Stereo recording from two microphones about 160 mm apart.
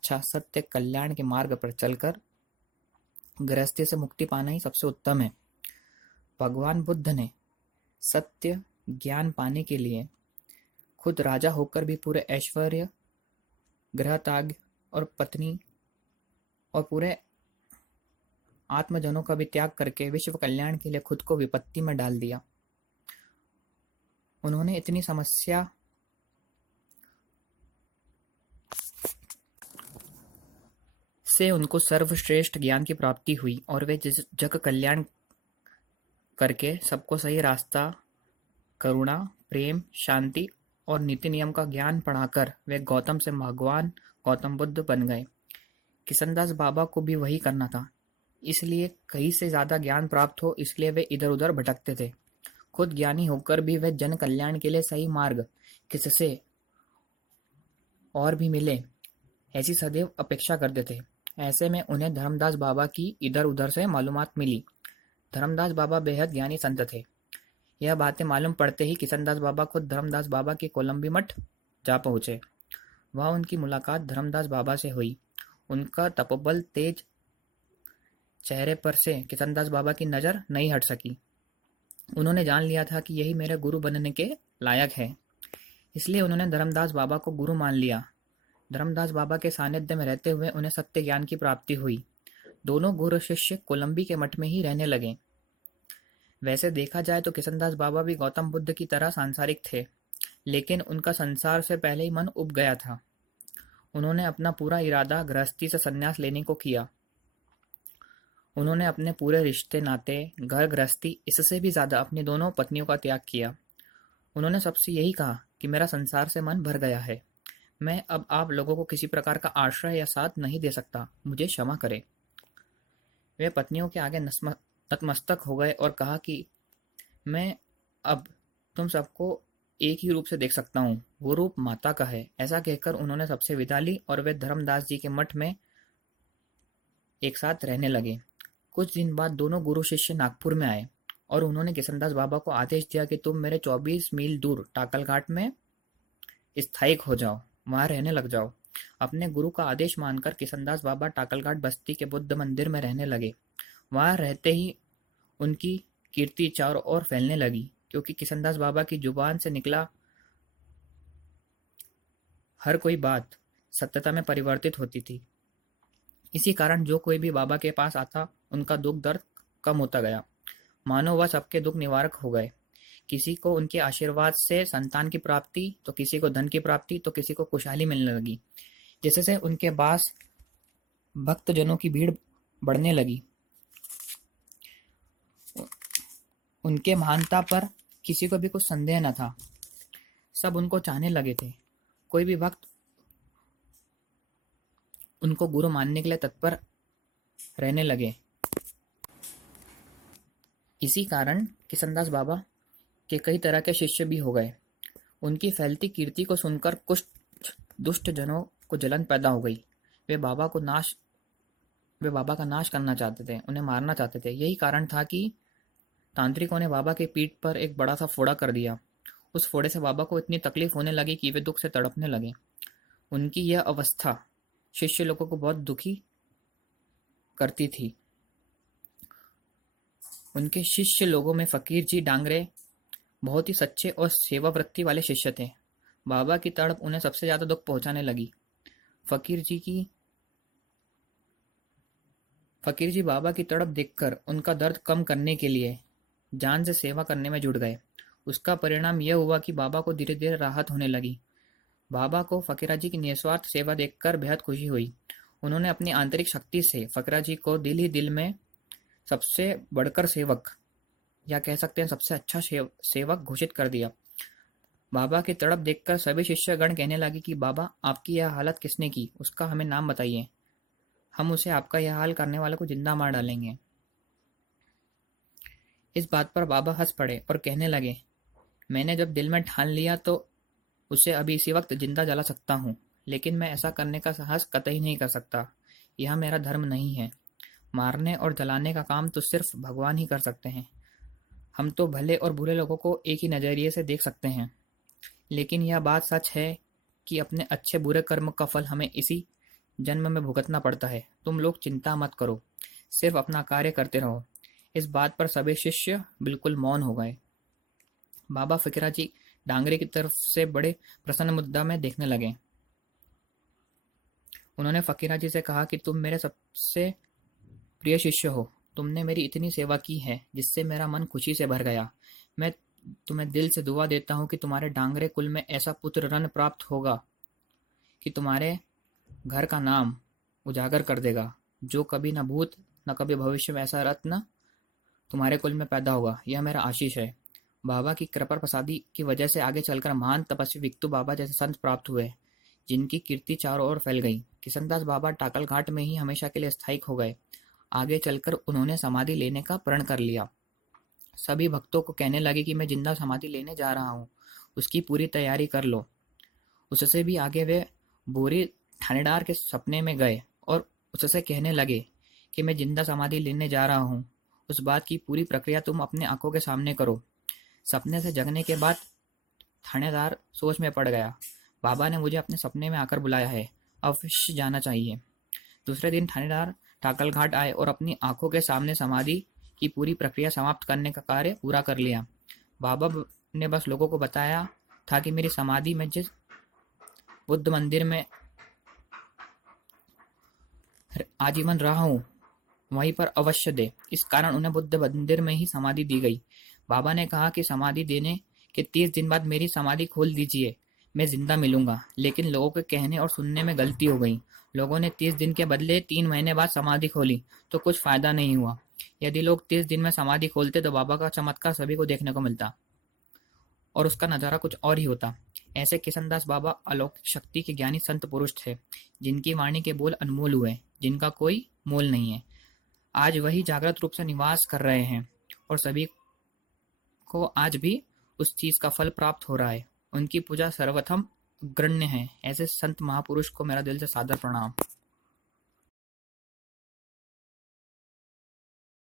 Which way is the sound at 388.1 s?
Centre (ahead or behind).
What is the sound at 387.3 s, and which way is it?
Speech, 40° right (ahead or behind).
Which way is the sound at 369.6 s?
40° right (ahead or behind).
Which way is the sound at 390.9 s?
40° right (ahead or behind).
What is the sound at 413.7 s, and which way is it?
Speech, 45° right (ahead or behind).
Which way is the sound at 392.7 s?
40° right (ahead or behind).